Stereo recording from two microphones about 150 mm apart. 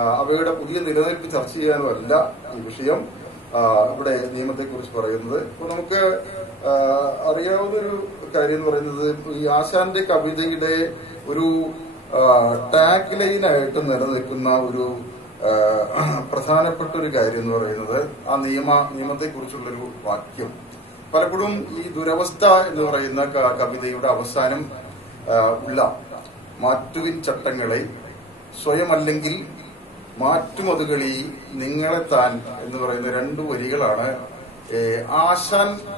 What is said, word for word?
അവയുടെ പുതിയ നിലനിൽപ്പ് ചർച്ച ചെയ്യാനുമല്ല ഈ വിഷയം ഇവിടെ നിയമത്തെക്കുറിച്ച് പറയുന്നത്. ഇപ്പൊ നമുക്ക് അറിയാവുന്നൊരു കാര്യം എന്ന് പറയുന്നത് ഈ ആശാന്റെ കവിതയുടെ ഒരു ടാഗ് ലൈനായിട്ട് നിലനിൽക്കുന്ന ഒരു പ്രധാനപ്പെട്ട ഒരു കാര്യം എന്ന് പറയുന്നത് ആ നിയമ നിയമത്തെക്കുറിച്ചുള്ളൊരു വാക്യം. പലപ്പോഴും ഈ ദുരവസ്ഥ എന്ന് പറയുന്ന കവിതയുടെ അവസാനം ഉള്ള മാറ്റുവിൻ ചട്ടങ്ങളെ സ്വയമല്ലെങ്കിൽ മാറ്റുമതുകളി നിങ്ങളെ താൻ എന്ന് പറയുന്ന രണ്ടു വരികളാണ് ആശാൻ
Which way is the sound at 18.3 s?
40° left (ahead or behind).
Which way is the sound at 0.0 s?
40° left (ahead or behind).